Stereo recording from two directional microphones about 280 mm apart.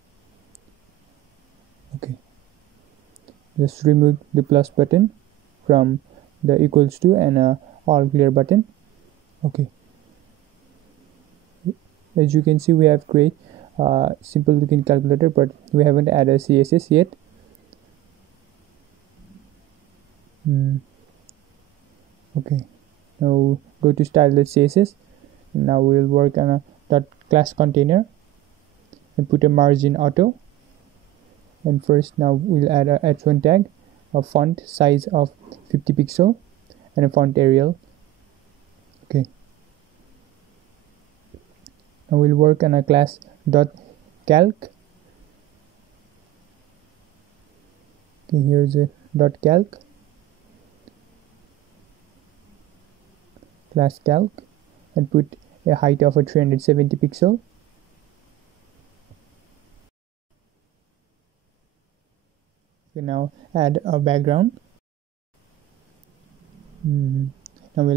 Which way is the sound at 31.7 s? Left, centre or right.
Right.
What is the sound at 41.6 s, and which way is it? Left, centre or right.
Speech, right.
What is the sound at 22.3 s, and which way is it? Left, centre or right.
Speech, right.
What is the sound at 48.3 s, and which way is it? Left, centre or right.
Speech, right.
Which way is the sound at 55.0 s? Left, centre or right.
Right.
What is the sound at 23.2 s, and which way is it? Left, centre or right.
Speech, right.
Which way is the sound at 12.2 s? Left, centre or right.
Centre.